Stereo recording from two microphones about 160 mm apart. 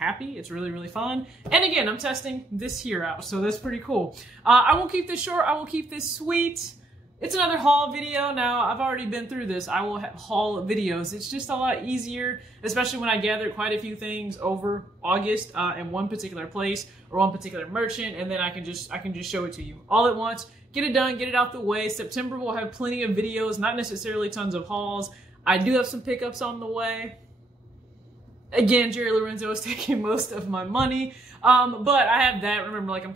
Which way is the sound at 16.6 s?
Centre (ahead or behind).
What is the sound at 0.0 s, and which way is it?
A woman's voice, 5° right (ahead or behind).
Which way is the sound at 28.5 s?
5° right (ahead or behind).